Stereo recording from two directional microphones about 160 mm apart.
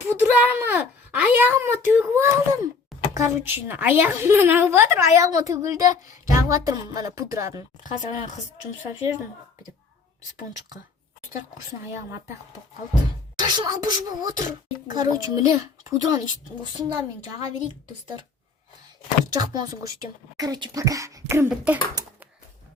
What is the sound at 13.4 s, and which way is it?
A woman's voice, 25° right (ahead or behind).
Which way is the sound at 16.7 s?
25° right (ahead or behind).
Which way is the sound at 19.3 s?
25° right (ahead or behind).